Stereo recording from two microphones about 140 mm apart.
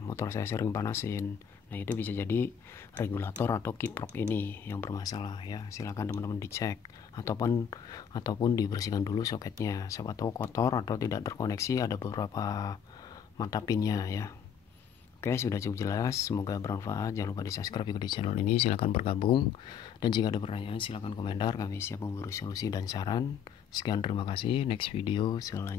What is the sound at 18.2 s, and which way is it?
Speech, 50° left (ahead or behind).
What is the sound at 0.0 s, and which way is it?
Speech, 20° left (ahead or behind).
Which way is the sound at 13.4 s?
25° left (ahead or behind).